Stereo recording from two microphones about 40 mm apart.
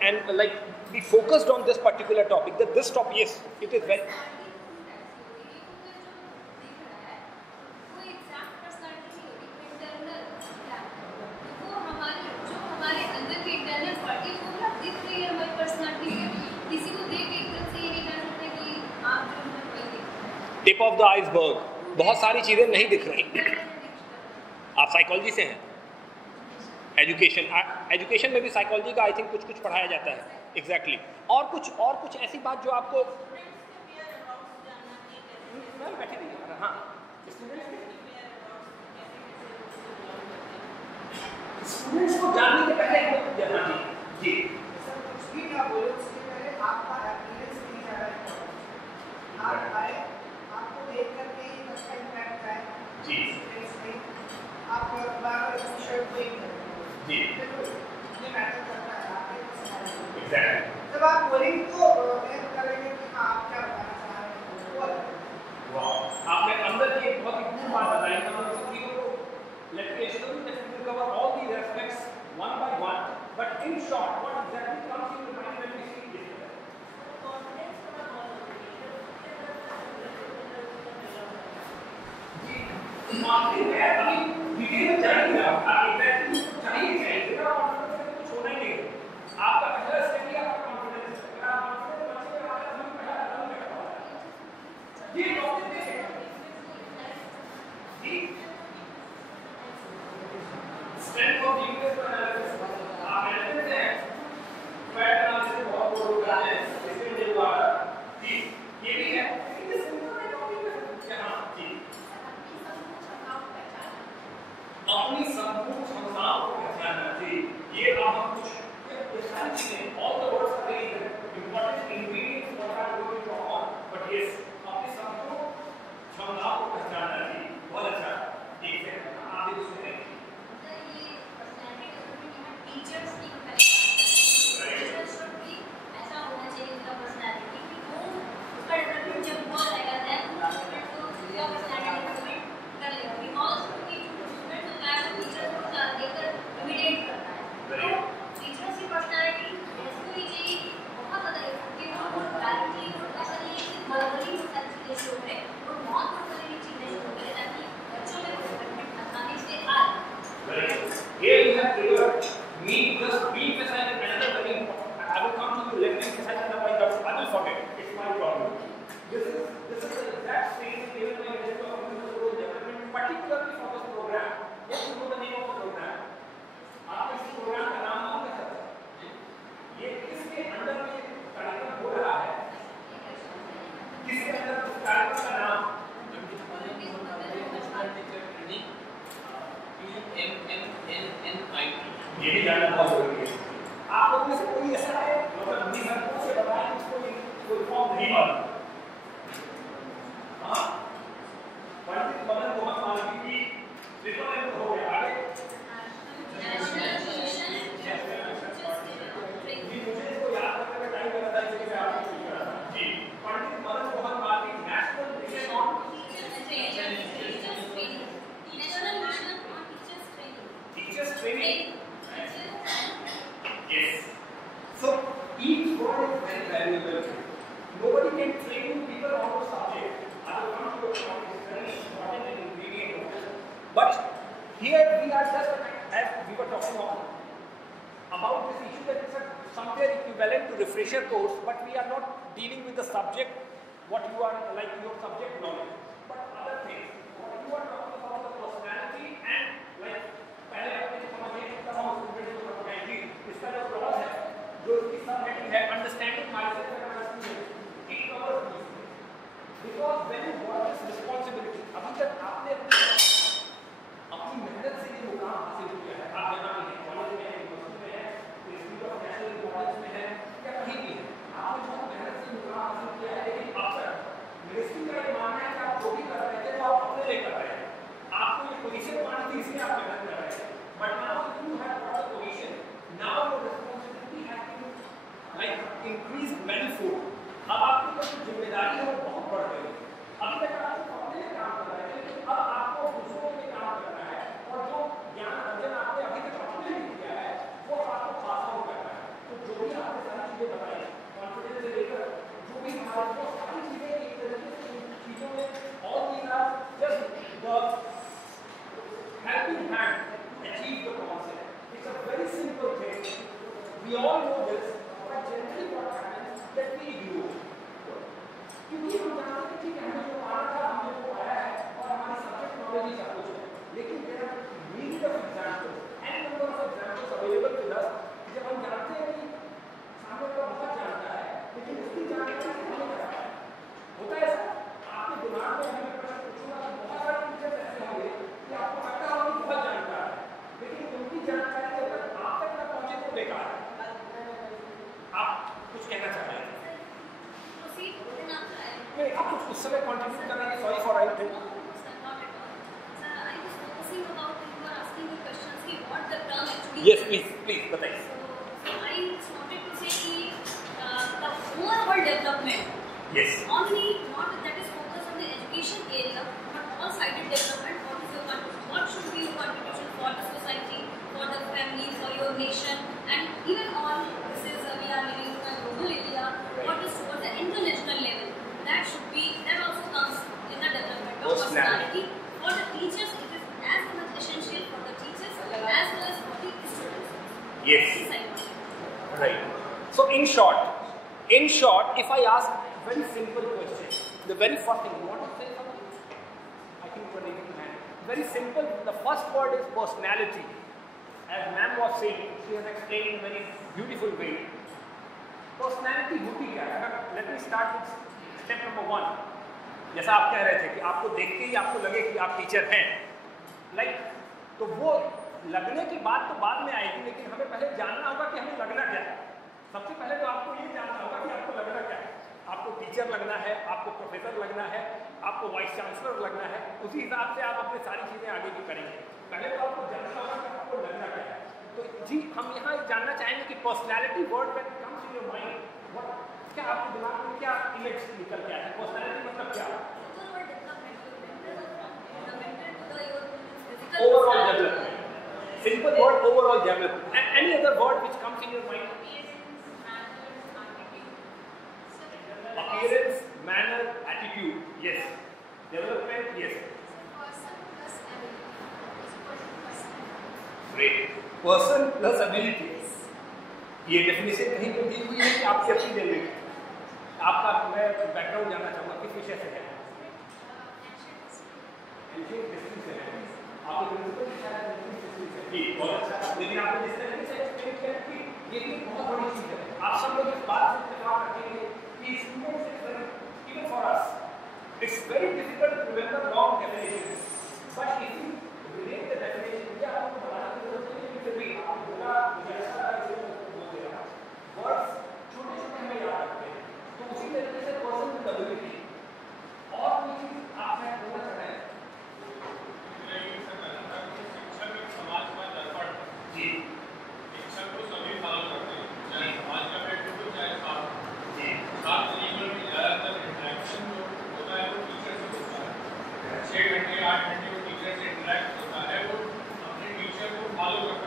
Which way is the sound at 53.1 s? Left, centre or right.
Centre.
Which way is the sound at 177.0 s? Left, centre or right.
Centre.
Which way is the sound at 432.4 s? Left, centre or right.
Left.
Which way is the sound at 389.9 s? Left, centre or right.
Left.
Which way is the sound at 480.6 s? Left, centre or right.
Centre.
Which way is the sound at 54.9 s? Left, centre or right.
Centre.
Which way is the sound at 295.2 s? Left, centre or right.
Centre.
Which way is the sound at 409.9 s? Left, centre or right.
Centre.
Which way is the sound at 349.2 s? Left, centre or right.
Centre.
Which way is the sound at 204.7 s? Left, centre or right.
Centre.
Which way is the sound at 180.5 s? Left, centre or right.
Centre.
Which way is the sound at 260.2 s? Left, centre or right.
Centre.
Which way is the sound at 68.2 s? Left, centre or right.
Centre.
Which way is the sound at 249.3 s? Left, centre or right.
Centre.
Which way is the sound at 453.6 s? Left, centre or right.
Left.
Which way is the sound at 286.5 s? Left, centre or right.
Right.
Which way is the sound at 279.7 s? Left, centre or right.
Centre.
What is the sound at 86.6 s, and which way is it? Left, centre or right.
Clink, right.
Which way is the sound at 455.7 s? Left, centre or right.
Left.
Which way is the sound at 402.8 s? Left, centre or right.
Centre.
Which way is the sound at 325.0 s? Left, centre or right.
Centre.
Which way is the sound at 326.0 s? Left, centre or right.
Centre.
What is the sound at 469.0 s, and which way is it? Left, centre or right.
A man's voice, left.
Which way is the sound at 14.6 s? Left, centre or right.
Centre.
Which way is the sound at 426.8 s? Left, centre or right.
Left.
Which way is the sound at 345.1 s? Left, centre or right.
Right.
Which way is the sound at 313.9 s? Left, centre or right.
Centre.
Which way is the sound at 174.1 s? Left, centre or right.
Centre.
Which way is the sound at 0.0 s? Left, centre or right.
Centre.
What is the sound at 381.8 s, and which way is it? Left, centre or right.
Speech, centre.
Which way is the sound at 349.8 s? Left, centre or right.
Centre.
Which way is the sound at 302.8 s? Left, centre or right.
Centre.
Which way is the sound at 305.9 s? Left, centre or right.
Centre.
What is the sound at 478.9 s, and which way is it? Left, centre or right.
A man's voice, centre.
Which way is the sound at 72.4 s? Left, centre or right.
Centre.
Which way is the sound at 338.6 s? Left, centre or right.
Centre.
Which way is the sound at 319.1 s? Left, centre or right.
Centre.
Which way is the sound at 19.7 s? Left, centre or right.
Centre.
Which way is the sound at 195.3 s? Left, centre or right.
Centre.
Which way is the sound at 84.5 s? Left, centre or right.
Centre.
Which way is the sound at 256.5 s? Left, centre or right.
Centre.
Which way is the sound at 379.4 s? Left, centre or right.
Left.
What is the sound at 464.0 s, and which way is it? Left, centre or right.
A man's voice, left.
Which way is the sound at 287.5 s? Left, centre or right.
Centre.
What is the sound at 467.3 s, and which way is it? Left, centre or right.
A man's voice, centre.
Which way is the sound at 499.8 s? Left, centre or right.
Centre.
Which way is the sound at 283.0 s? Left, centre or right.
Centre.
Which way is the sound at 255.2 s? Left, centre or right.
Centre.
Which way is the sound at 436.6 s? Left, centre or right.
Left.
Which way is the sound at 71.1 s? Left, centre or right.
Centre.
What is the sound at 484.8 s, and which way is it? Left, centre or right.
Speech, centre.